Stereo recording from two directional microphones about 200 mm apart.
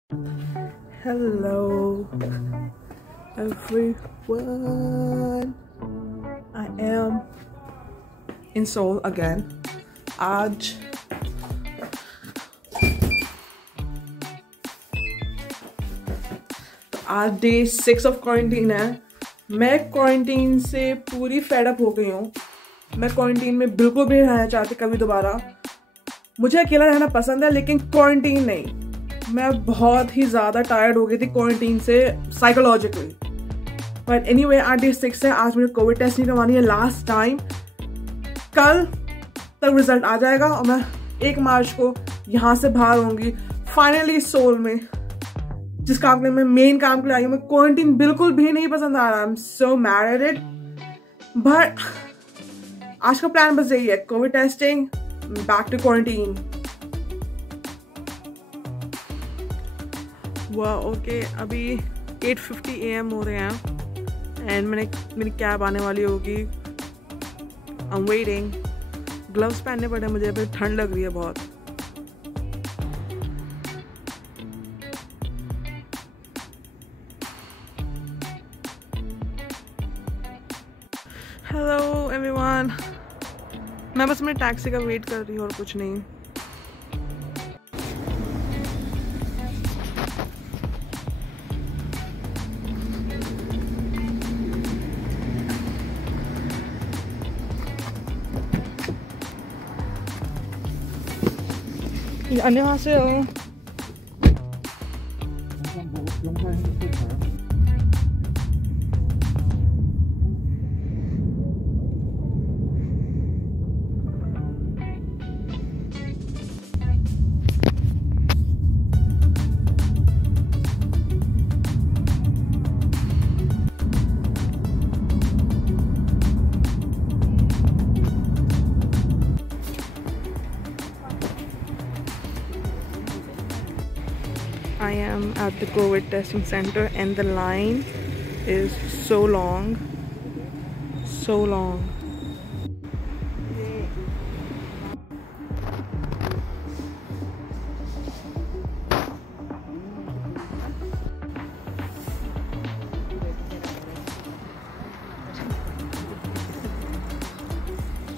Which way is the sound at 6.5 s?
15° left (ahead or behind).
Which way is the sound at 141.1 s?
5° right (ahead or behind).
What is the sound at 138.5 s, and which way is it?
Speech, 5° right (ahead or behind).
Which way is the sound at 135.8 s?
Centre (ahead or behind).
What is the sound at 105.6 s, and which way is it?
Music, centre (ahead or behind).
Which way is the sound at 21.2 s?
15° left (ahead or behind).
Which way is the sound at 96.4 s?
Centre (ahead or behind).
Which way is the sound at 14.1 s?
Centre (ahead or behind).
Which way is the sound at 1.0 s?
15° left (ahead or behind).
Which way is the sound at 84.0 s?
Centre (ahead or behind).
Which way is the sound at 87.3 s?
Centre (ahead or behind).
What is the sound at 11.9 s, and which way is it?
Music, centre (ahead or behind).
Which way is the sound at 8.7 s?
10° left (ahead or behind).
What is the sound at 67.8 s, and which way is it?
Speech, centre (ahead or behind).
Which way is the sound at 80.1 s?
Centre (ahead or behind).